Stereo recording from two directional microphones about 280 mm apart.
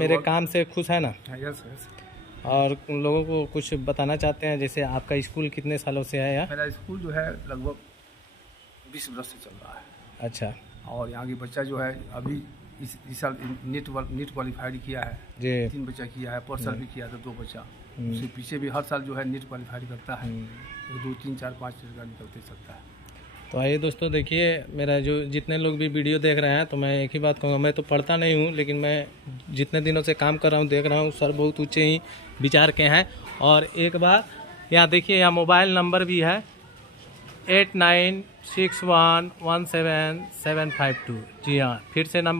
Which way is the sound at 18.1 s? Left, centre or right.
Centre.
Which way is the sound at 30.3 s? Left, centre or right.
Left.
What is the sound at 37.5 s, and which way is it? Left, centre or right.
Speech, centre.